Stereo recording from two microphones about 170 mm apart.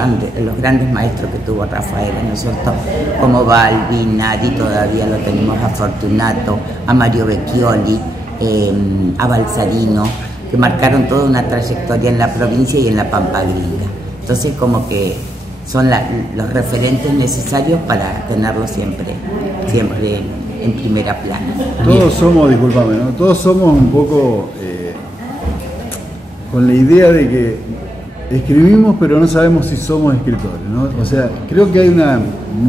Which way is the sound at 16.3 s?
20° right (ahead or behind).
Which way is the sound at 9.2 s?
20° right (ahead or behind).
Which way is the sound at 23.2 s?
15° left (ahead or behind).